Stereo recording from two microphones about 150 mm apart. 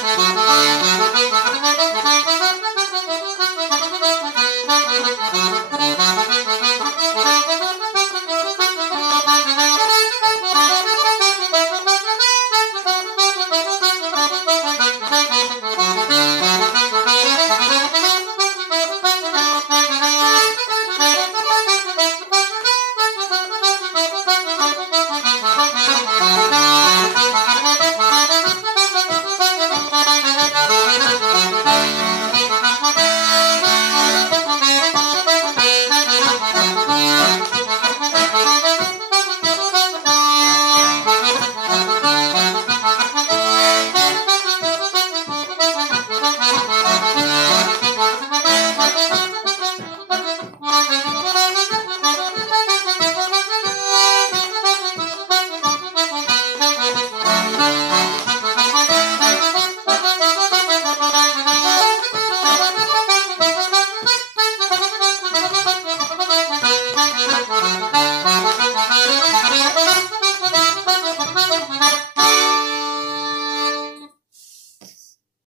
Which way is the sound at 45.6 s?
15° right (ahead or behind).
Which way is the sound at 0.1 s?
15° right (ahead or behind).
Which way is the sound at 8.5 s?
15° right (ahead or behind).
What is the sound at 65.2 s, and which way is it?
Accordion, 20° right (ahead or behind).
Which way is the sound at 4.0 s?
15° right (ahead or behind).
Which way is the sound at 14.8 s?
15° right (ahead or behind).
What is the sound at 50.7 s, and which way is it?
Music, 15° right (ahead or behind).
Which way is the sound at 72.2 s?
20° right (ahead or behind).